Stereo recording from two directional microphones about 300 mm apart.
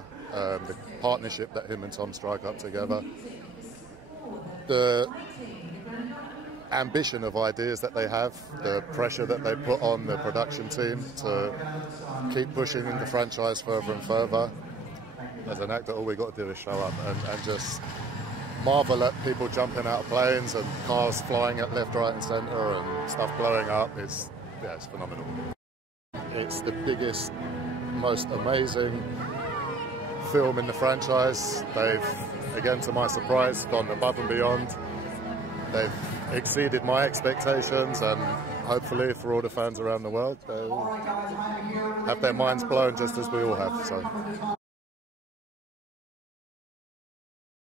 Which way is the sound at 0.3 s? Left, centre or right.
Centre.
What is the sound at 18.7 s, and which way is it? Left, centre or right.
Speech, centre.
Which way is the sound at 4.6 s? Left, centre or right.
Centre.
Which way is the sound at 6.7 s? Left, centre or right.
Centre.